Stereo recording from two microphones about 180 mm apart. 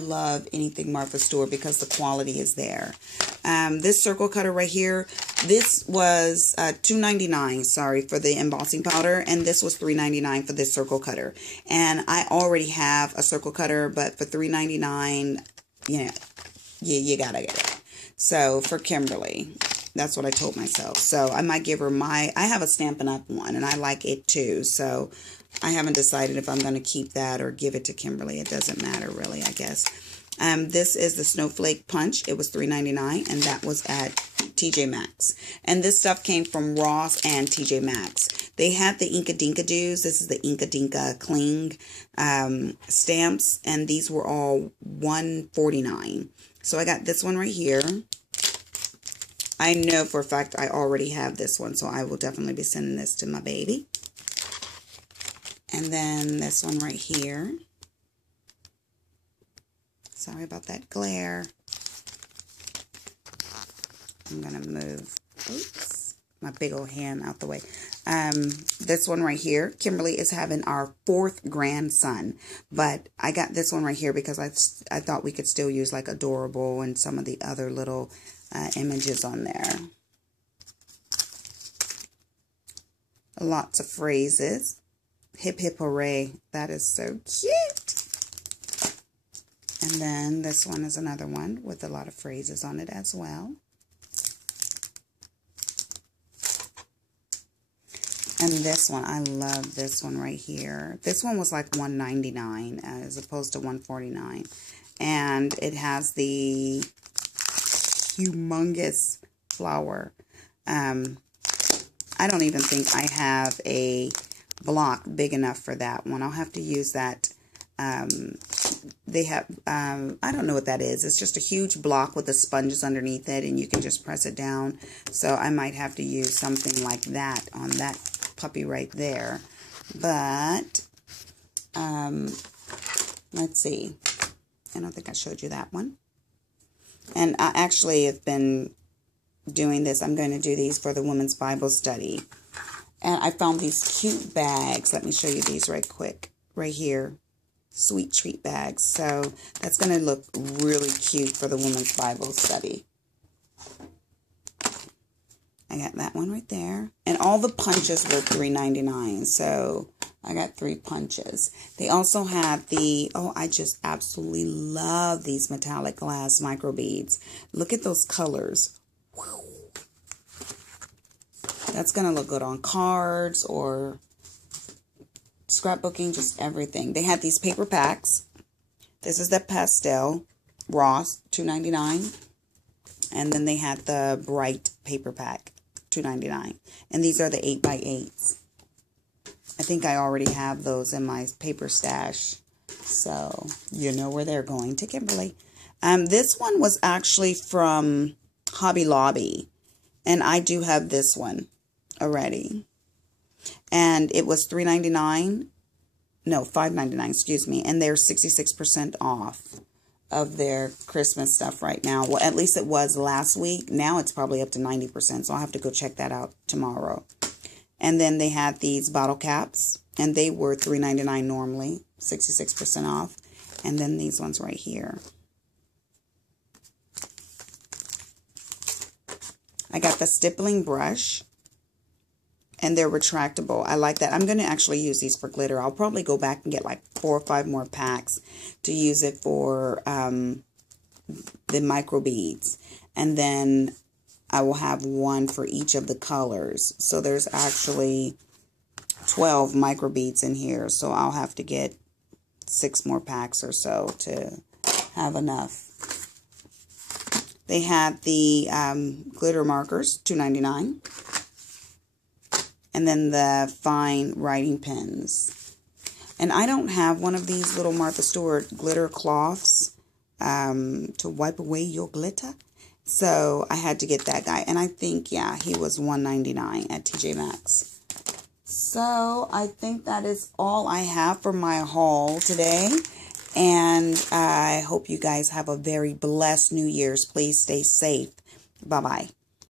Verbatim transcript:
love anything Martha Stewart because the quality is there. Um, this circle cutter right here, this was uh, two ninety-nine, sorry, for the embossing powder, and this was three ninety-nine for this circle cutter. And I already have a circle cutter, but for three ninety-nine, you know, you, you gotta get it. So for Kimberly, that's what I told myself. So I might give her my, I have a Stampin' Up! One, and I like it too. So I haven't decided if I'm going to keep that or give it to Kimberly. It doesn't matter really, I guess. Um, this is the Snowflake Punch. It was three ninety-nine, and that was at T J Maxx. And this stuff came from Ross and T J Maxx. They had the Inka Dinka Doos. This is the Inka Dinka Cling um, stamps, and these were all one forty-nine. So I got this one right here. I know for a fact I already have this one, so I will definitely be sending this to my baby. And then this one right here. Sorry about that glare. I'm going to move, oops, my big old hand out the way. Um, this one right here, Kimberly is having our fourth grandson. But I got this one right here because I, I thought we could still use like adorable and some of the other little uh, images on there. Lots of phrases. Hip hip hooray. That is so cute. And then this one is another one with a lot of phrases on it as well. And this one, I love this one right here. This one was like one ninety-nine as opposed to one forty-nine. And it has the humongous flower. Um, I don't even think I have a block big enough for that one. I'll have to use that. Um, they have, um, I don't know what that is. It's just a huge block with the sponges underneath it, and you can just press it down. So I might have to use something like that on that puppy right there. But, um, let's see. I don't think I showed you that one. And I actually have been doing this. I'm going to do these for the Women's Bible Study. And I found these cute bags. Let me show you these right quick. Right here. Sweet treat bags. So that's going to look really cute for the Women's Bible Study. I got that one right there. And all the punches were three ninety-nine. So I got three punches. They also have the, oh, I just absolutely love these metallic glass micro beads. Look at those colors. Whew. That's going to look good on cards or scrapbooking, just everything. They had these paper packs. This is the pastel, Ross, two ninety-nine. And then they had the bright paper pack, two ninety-nine. And these are the eight by eights. I think I already have those in my paper stash. So, you know where they're going, to Kimberly. Um, this one was actually from Hobby Lobby. And I do have this one already. And it was three ninety-nine. No, five ninety-nine, excuse me. And they're sixty-six percent off of their Christmas stuff right now. Well, at least it was last week. Now it's probably up to ninety percent. So I'll have to go check that out tomorrow. And then they had these bottle caps. And they were three ninety-nine normally. sixty-six percent off. And then these ones right here. I got the stippling brush. And they're retractable. I like that. I'm going to actually use these for glitter. I'll probably go back and get like four or five more packs to use it for um, the micro beads. And then I will have one for each of the colors. So there's actually twelve micro beads in here. So I'll have to get six more packs or so to have enough. They had the um, glitter markers, two ninety-nine. And then the fine writing pens. And I don't have one of these little Martha Stewart glitter cloths um, to wipe away your glitter. So I had to get that guy. And I think, yeah, he was one ninety-nine at T J Maxx. So I think that is all I have for my haul today. And I hope you guys have a very blessed New Year's. Please stay safe. Bye-bye.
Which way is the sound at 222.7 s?
15° right (ahead or behind).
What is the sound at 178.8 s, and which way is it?
Speech, centre (ahead or behind).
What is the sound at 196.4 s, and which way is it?
Speech, 5° right (ahead or behind).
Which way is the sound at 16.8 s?
Centre (ahead or behind).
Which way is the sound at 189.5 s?
5° right (ahead or behind).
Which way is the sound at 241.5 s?
10° right (ahead or behind).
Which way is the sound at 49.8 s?
Centre (ahead or behind).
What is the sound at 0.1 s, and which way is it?
Speech, 10° right (ahead or behind).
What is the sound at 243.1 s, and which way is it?
Speech, 15° right (ahead or behind).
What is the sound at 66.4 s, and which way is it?
Speech, 10° right (ahead or behind).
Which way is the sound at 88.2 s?
35° right (ahead or behind).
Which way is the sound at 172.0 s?
15° right (ahead or behind).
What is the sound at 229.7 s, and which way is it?
Speech, 10° right (ahead or behind).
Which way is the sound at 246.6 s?
35° right (ahead or behind).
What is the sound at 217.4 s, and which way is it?
Speech, 5° right (ahead or behind).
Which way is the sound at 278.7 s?
10° left (ahead or behind).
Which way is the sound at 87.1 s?
20° right (ahead or behind).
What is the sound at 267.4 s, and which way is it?
Speech, 5° right (ahead or behind).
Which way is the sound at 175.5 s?
10° right (ahead or behind).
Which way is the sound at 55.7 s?
Centre (ahead or behind).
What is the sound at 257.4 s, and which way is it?
Speech, 5° left (ahead or behind).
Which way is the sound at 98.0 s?
20° right (ahead or behind).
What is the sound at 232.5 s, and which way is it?
Speech, centre (ahead or behind).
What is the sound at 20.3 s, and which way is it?
Speech, 10° left (ahead or behind).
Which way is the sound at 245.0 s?
15° right (ahead or behind).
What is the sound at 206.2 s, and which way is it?
Speech, 15° right (ahead or behind).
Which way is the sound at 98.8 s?
15° right (ahead or behind).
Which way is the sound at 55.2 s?
5° right (ahead or behind).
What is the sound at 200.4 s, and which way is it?
Speech, centre (ahead or behind).